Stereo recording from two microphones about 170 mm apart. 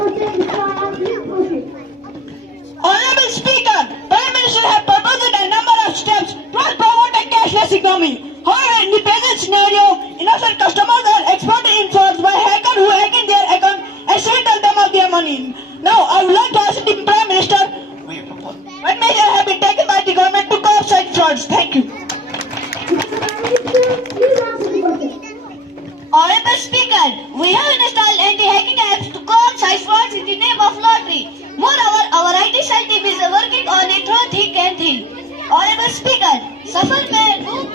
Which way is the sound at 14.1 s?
20° right (ahead or behind).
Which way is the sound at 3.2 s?
20° left (ahead or behind).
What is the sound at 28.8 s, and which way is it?
Music, 20° right (ahead or behind).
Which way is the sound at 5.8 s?
20° right (ahead or behind).